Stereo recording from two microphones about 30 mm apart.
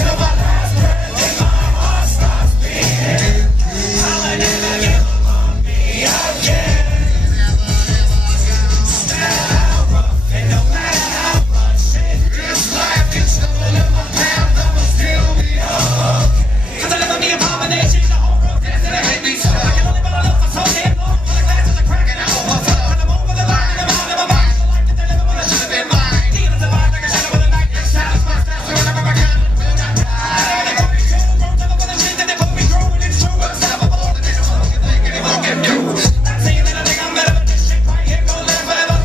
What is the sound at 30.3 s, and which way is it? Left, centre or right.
Music, right.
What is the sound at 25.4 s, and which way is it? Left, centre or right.
Music, right.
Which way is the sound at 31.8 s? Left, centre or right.
Right.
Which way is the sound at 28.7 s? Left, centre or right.
Right.